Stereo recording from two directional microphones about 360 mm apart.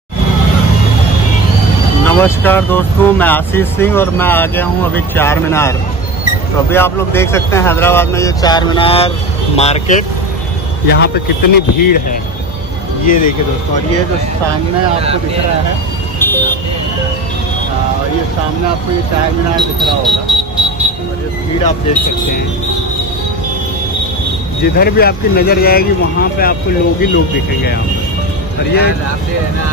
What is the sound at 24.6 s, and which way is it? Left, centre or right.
Speech, left.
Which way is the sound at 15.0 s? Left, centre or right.
Centre.